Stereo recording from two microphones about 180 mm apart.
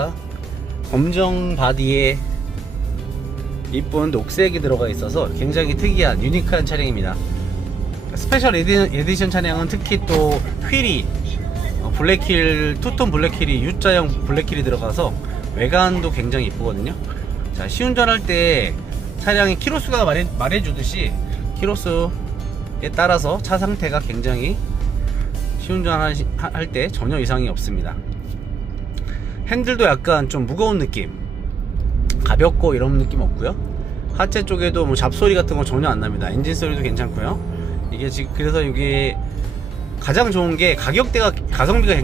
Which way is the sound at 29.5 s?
10° left (ahead or behind).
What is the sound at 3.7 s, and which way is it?
Speech, 5° left (ahead or behind).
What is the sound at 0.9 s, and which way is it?
Speech, 20° left (ahead or behind).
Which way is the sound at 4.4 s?
20° left (ahead or behind).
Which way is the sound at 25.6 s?
10° left (ahead or behind).